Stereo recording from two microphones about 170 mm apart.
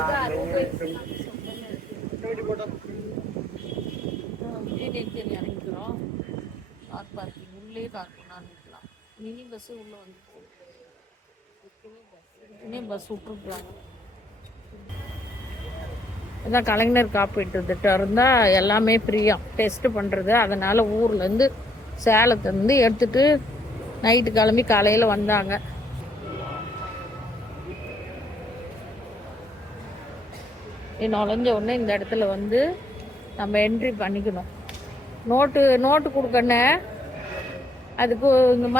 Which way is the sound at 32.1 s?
10° left (ahead or behind).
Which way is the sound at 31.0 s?
Centre (ahead or behind).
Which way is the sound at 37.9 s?
15° left (ahead or behind).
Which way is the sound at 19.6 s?
15° left (ahead or behind).